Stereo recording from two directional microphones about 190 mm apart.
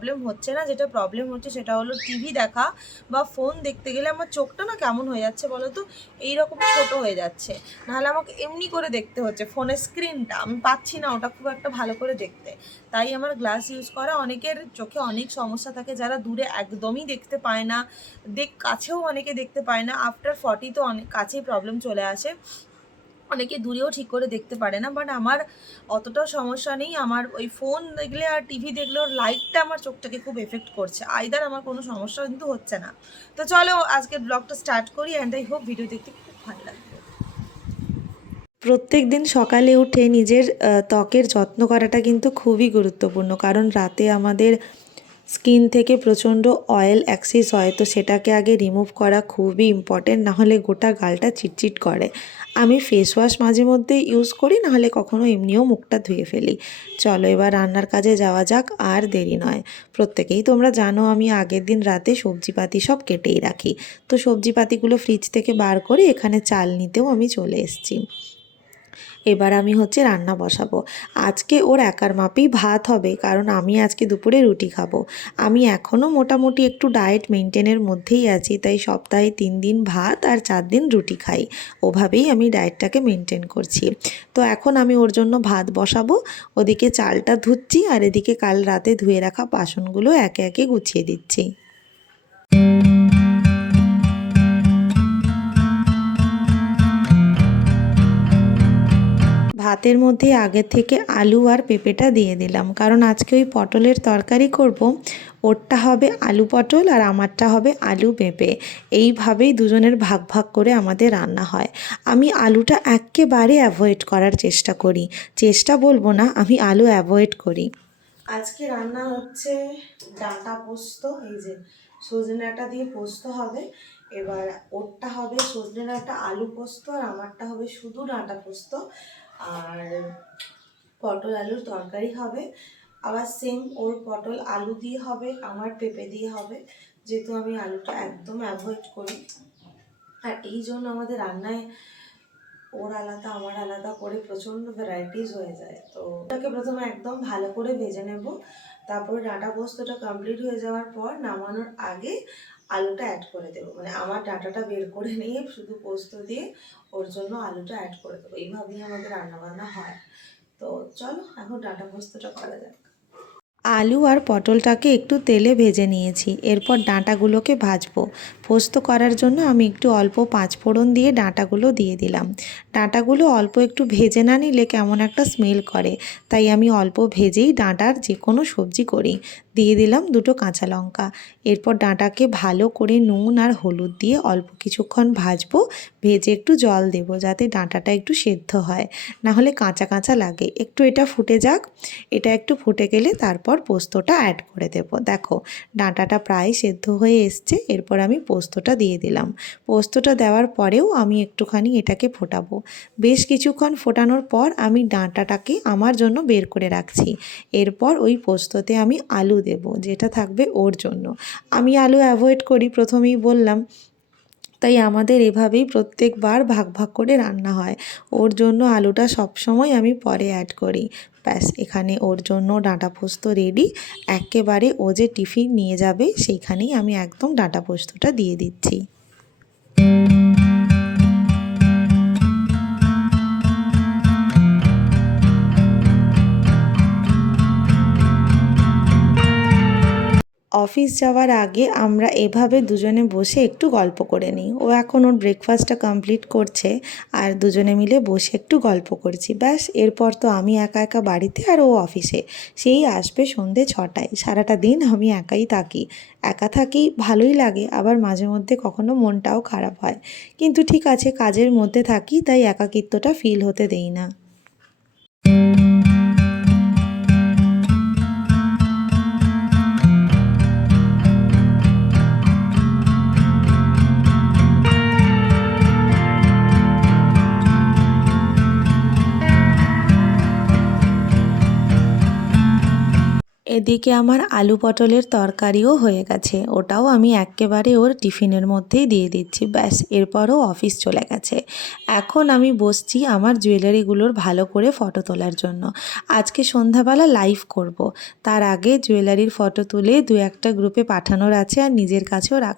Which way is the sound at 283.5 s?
45° left (ahead or behind).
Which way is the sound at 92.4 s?
Centre (ahead or behind).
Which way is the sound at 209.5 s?
45° left (ahead or behind).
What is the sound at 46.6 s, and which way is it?
A woman's voice, 40° left (ahead or behind).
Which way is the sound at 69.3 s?
40° left (ahead or behind).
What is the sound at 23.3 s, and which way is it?
A woman's voice, 5° left (ahead or behind).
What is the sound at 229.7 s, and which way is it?
Music, centre (ahead or behind).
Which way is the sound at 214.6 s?
45° left (ahead or behind).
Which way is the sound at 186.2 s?
45° left (ahead or behind).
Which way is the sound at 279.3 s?
Centre (ahead or behind).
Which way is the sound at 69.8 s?
40° left (ahead or behind).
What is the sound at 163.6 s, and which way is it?
Speech, 45° left (ahead or behind).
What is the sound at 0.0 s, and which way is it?
A woman's voice, 5° left (ahead or behind).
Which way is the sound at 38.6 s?
45° left (ahead or behind).